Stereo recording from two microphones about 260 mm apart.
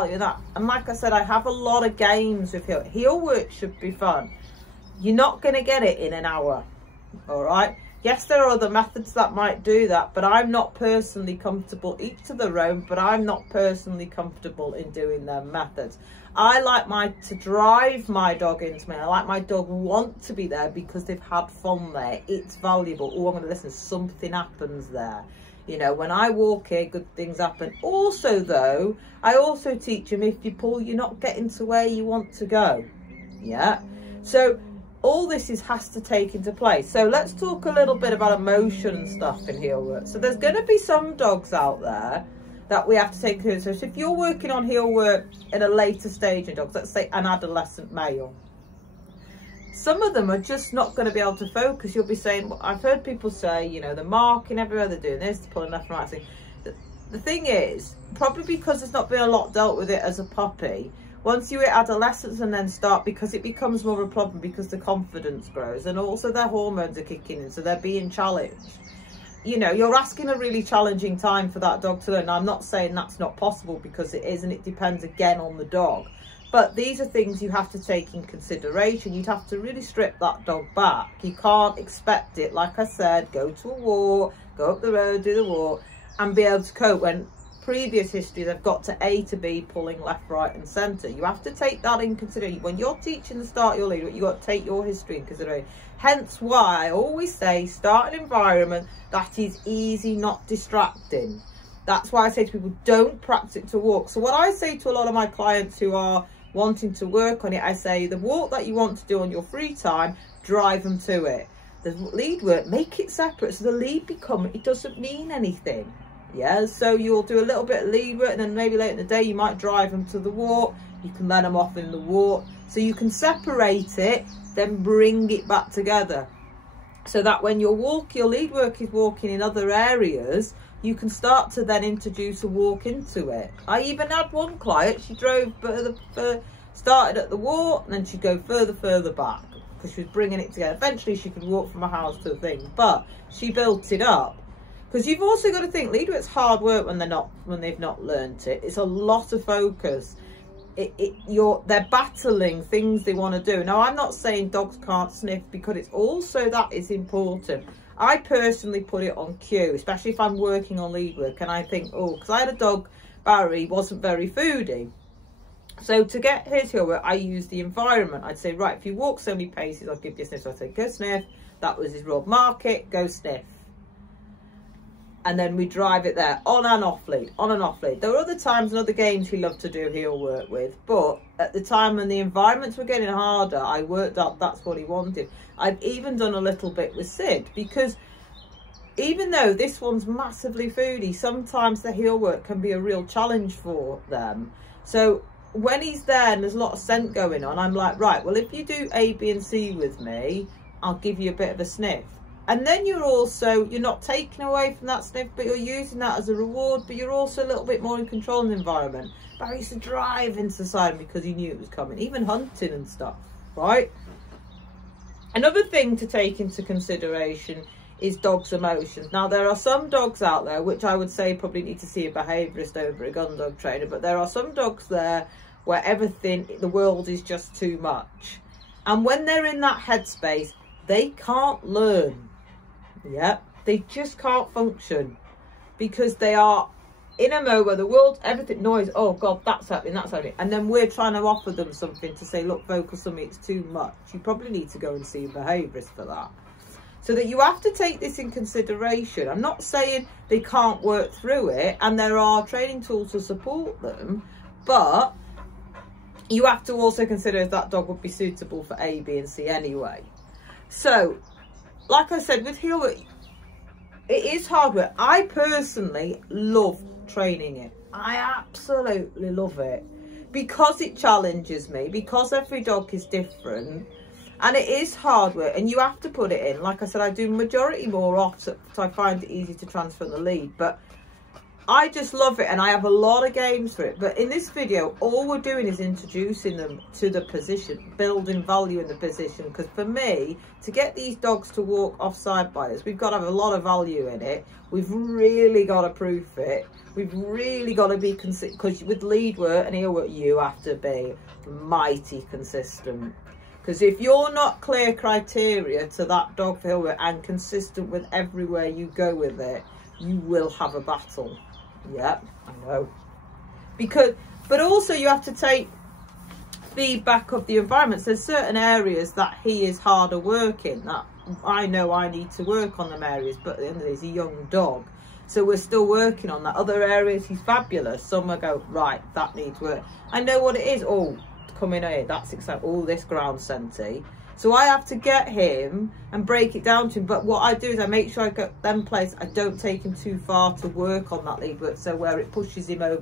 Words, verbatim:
you that. And like I said, I have a lot of games with heel. Heel work should be fun. You're not going to get it in an hour. All right. Yes, there are other methods that might do that, but I'm not personally comfortable, each to their own, but I'm not personally comfortable in doing their methods. I like my to drive my dog into me. I like my dog want to be there because they've had fun there. It's valuable. Oh, I'm going to listen, something happens there. You know, when I walk here, good things happen. Also, though, I also teach them if you pull, you're not getting to where you want to go. Yeah. So all this is has to take into place. So let's talk a little bit about emotion and stuff in heel work. So there's going to be some dogs out there that we have to take into. So if you're working on heel work in a later stage in dogs, let's say an adolescent male, some of them are just not going to be able to focus. You'll be saying, well, I've heard people say, you know, they're marking everywhere, they're doing this, they're pulling left and right. Thing. The, the thing is, probably because there's not been a lot dealt with it as a puppy, once you hit adolescence and then start, because it becomes more of a problem because the confidence grows and also their hormones are kicking in, so they're being challenged. You know, you're asking a really challenging time for that dog to learn. I'm not saying that's not possible, because it is, and it depends again on the dog. But these are things you have to take in consideration. You'd have to really strip that dog back. You can't expect it, like I said, go to a walk, go up the road, do the walk, and be able to cope when previous history they've got to A to B, pulling left, right and centre. You have to take that in consideration. When you're teaching the start your lead, you've got to take your history in consideration. Hence why I always say start an environment that is easy, not distracting. That's why I say to people, don't practice it to walk. So what I say to a lot of my clients who are wanting to work on it, I say the walk that you want to do on your free time, drive them to it. The lead work, make it separate, so the lead become, it doesn't mean anything. Yeah, so you'll do a little bit of lead work, and then maybe later in the day you might drive them to the walk. You can let them off in the walk, so you can separate it, then bring it back together, so that when your walk, your lead work is walking in other areas, you can start to then introduce a walk into it. I even had one client, she drove further, further started at the walk, and then she'd go further, further back, because she was bringing it together. Eventually she could walk from a house to the thing, but she built it up. Because you've also got to think, lead work's hard work when they're not, when they've not learnt it. It's a lot of focus. It, it, you're, they're battling things they want to do. Now, I'm not saying dogs can't sniff, because it's also that is important. I personally put it on cue, especially if I'm working on lead work, and I think, oh, because I had a dog, Barry, wasn't very foodie. So to get his heel work, I use the environment. I'd say, right, if you walk so many paces, I'll give you a sniff. So I'd say, go sniff. That was his rod. Mark it, go sniff. And then we drive it there, on and off lead, on and off lead. There were other times and other games he loved to do, he'll work with. But at the time when the environments were getting harder, I worked out that's what he wanted. I've even done a little bit with Sid, because even though this one's massively foodie, sometimes the heel work can be a real challenge for them. So when he's there and there's a lot of scent going on, I'm like, right, well, if you do A, B and C with me, I'll give you a bit of a sniff. And then you're also, you're not taking away from that sniff, but you're using that as a reward, but you're also a little bit more in control of the environment. Barry used to drive into society because he knew it was coming, even hunting and stuff, right? Another thing to take into consideration is dogs' emotions. Now, there are some dogs out there, which I would say probably need to see a behaviourist over a gun dog trainer, but there are some dogs there where everything, the world is just too much. And when they're in that headspace, they can't learn. Yeah, they just can't function because they are in a mode where the world, everything, noise, oh God, that's happening, that's happening. And then we're trying to offer them something to say, look, focus on me, it's too much. You probably need to go and see a behaviourist for that. So that you have to take this in consideration. I'm not saying they can't work through it, and there are training tools to support them, but you have to also consider if that dog would be suitable for A, B and C anyway. So, like I said, with heel work, it is hard work. I personally love training it. I absolutely love it because it challenges me, because every dog is different, and it is hard work, and you have to put it in. Like I said, I do majority more off, so I find it easy to transfer the lead, but I just love it, and I have a lot of games for it. But in this video, all we're doing is introducing them to the position, building value in the position. Because for me, to get these dogs to walk offside by us, we've got to have a lot of value in it. We've really got to proof it. We've really got to be consistent. Because with lead work and heel work, you have to be mighty consistent. Because if you're not clear criteria to that dog for heel work and consistent with everywhere you go with it, you will have a battle. Yep, I know. Because, but also you have to take feedback of the environments. There's certain areas that he is harder working, that I know I need to work on them areas, but at the end of the day, he's a young dog. So we're still working on that. Other areas, he's fabulous. Some I go, right, that needs work. I know what it is. Oh, come in here, that's exciting. All this ground scenty. So I have to get him and break it down to him. But what I do is I make sure I get them placed. I don't take him too far to work on that lead work. So where it pushes him over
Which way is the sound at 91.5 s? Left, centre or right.
Centre.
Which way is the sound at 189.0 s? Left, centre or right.
Centre.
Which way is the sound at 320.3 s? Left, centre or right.
Centre.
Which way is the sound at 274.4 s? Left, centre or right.
Centre.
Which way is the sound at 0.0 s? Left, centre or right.
Centre.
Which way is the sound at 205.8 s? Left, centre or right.
Centre.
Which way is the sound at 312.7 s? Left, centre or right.
Centre.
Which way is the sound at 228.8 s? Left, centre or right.
Centre.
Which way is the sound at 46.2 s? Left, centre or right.
Centre.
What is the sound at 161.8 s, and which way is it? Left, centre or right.
Speech, centre.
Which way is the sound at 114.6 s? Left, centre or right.
Centre.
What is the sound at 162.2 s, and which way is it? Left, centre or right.
Speech, centre.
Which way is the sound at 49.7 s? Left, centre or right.
Centre.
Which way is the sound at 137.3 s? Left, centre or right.
Centre.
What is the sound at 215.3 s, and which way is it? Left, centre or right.
Speech, centre.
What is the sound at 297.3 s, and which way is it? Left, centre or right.
Speech, centre.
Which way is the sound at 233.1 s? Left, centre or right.
Centre.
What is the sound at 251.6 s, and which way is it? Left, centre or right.
A woman's voice, centre.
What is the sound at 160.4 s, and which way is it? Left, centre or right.
Speech, centre.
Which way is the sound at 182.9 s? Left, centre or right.
Centre.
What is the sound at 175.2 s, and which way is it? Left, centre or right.
Speech, centre.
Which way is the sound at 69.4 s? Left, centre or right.
Centre.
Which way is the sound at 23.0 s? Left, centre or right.
Centre.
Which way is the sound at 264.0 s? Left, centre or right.
Centre.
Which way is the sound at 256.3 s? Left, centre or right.
Centre.